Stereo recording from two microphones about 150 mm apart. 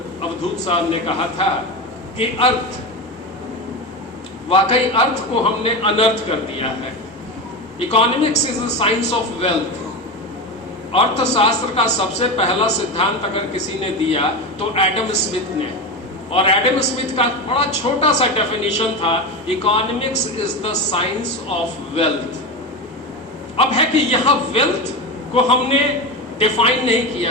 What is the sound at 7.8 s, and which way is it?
A man's voice, 40° left (ahead or behind).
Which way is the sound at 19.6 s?
40° left (ahead or behind).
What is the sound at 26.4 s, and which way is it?
A man's voice, 40° left (ahead or behind).